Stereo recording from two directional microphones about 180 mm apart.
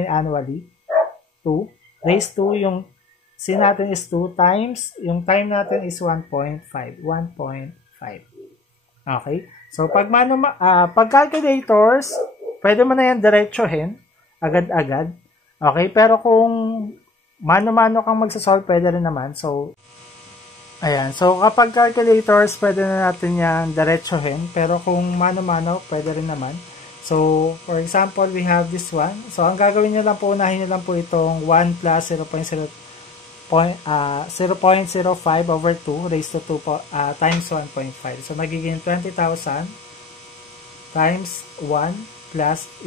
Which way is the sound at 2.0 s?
40° left (ahead or behind).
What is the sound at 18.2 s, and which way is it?
Speech, 35° left (ahead or behind).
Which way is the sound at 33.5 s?
30° left (ahead or behind).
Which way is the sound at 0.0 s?
40° left (ahead or behind).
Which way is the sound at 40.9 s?
45° left (ahead or behind).